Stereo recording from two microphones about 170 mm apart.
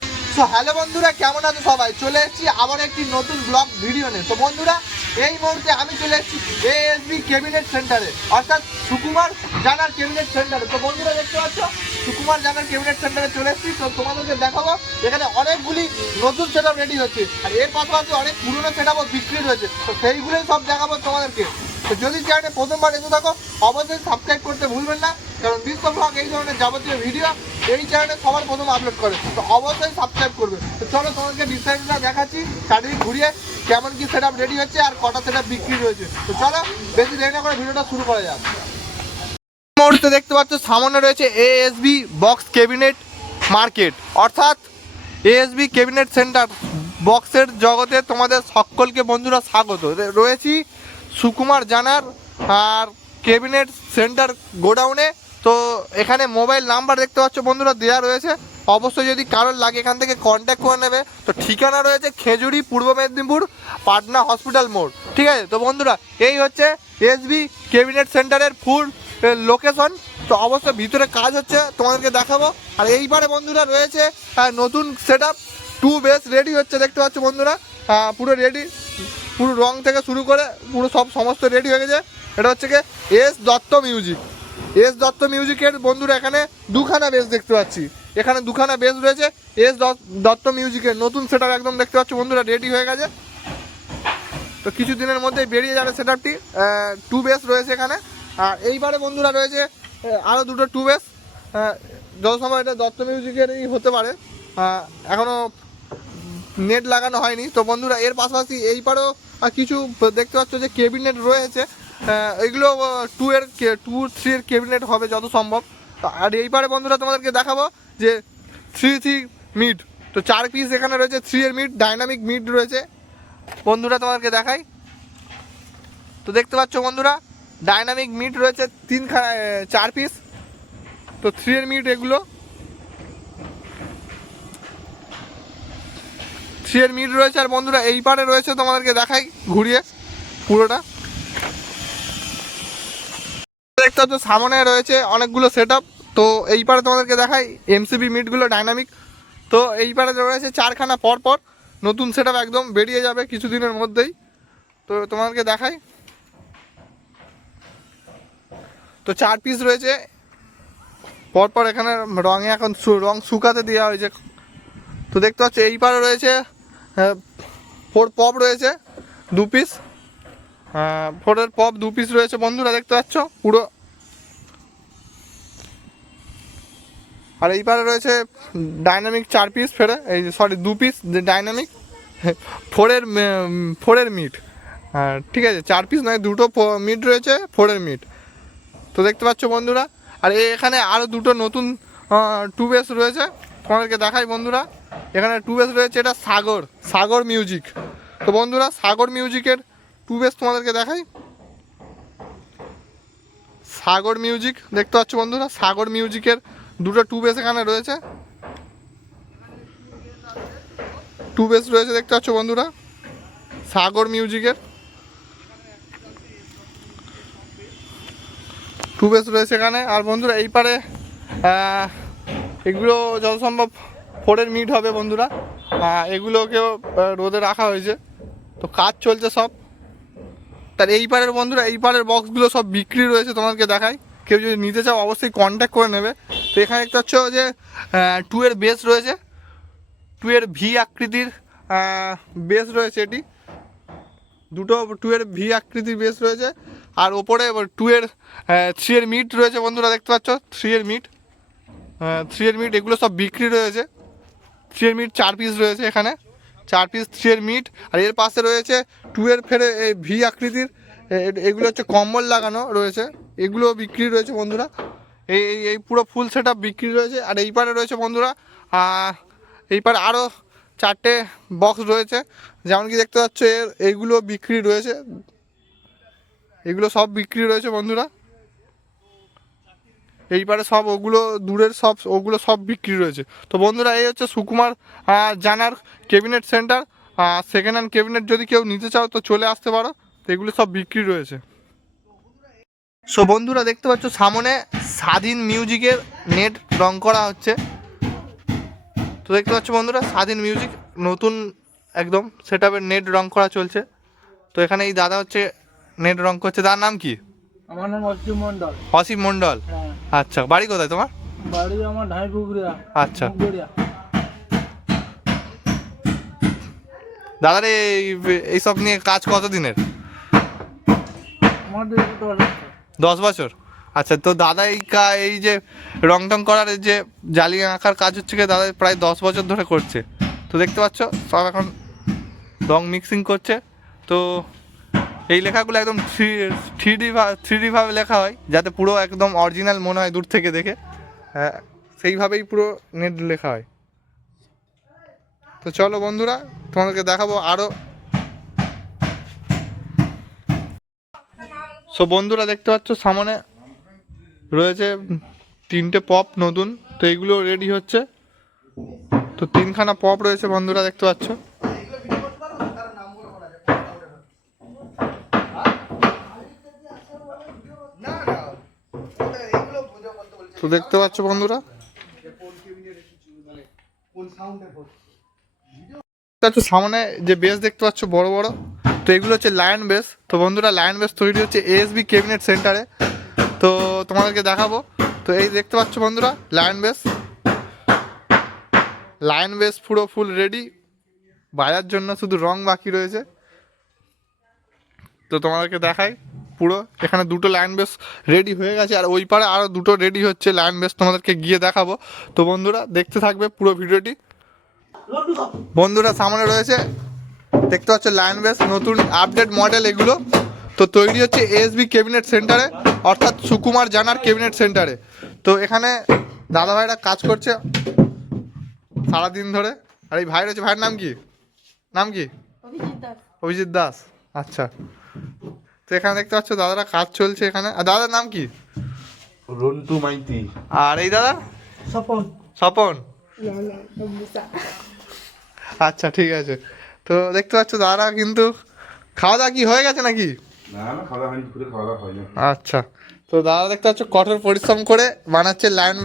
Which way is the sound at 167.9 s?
25° left (ahead or behind).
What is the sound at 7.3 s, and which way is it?
A man's voice, 5° left (ahead or behind).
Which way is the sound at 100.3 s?
20° left (ahead or behind).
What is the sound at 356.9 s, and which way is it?
Speech, 15° left (ahead or behind).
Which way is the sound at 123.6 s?
10° right (ahead or behind).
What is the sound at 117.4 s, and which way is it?
Speech, 5° right (ahead or behind).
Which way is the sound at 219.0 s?
25° right (ahead or behind).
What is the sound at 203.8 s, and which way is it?
Speech, centre (ahead or behind).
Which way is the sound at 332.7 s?
10° left (ahead or behind).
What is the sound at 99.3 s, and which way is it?
Speech, 25° right (ahead or behind).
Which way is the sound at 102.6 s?
25° left (ahead or behind).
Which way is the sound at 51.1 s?
Centre (ahead or behind).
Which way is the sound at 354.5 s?
10° left (ahead or behind).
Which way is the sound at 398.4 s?
40° left (ahead or behind).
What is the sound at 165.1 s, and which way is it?
Speech, 15° right (ahead or behind).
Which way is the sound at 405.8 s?
15° right (ahead or behind).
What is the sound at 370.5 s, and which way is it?
Speech, 20° left (ahead or behind).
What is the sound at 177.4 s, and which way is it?
A man's voice, 15° right (ahead or behind).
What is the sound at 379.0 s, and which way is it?
Speech, 10° right (ahead or behind).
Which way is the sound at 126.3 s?
5° right (ahead or behind).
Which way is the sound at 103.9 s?
20° left (ahead or behind).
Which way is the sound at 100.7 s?
5° right (ahead or behind).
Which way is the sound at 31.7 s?
10° left (ahead or behind).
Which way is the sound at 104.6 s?
10° left (ahead or behind).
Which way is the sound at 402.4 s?
20° left (ahead or behind).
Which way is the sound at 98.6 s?
30° right (ahead or behind).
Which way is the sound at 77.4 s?
Centre (ahead or behind).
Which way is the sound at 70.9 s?
10° left (ahead or behind).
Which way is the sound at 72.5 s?
45° left (ahead or behind).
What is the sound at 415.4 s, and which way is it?
Speech, 15° right (ahead or behind).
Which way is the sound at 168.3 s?
Centre (ahead or behind).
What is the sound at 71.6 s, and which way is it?
Speech, 25° left (ahead or behind).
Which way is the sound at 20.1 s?
Centre (ahead or behind).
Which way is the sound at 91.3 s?
15° right (ahead or behind).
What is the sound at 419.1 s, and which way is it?
Speech, 5° right (ahead or behind).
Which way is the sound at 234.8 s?
10° right (ahead or behind).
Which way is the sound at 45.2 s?
5° right (ahead or behind).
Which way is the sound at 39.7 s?
Centre (ahead or behind).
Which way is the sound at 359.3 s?
Centre (ahead or behind).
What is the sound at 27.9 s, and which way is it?
Speech, centre (ahead or behind).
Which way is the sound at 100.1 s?
35° left (ahead or behind).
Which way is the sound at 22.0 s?
Centre (ahead or behind).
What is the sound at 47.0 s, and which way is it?
Speech, centre (ahead or behind).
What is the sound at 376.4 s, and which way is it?
Speech, centre (ahead or behind).